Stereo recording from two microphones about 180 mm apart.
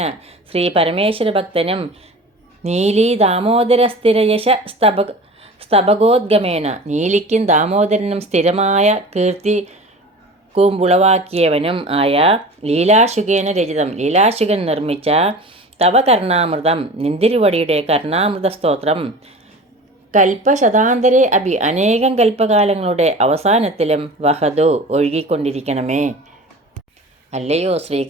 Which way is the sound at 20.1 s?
45° right (ahead or behind).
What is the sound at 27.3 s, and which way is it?
A woman's voice, 40° right (ahead or behind).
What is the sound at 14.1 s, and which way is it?
A woman's voice, 35° right (ahead or behind).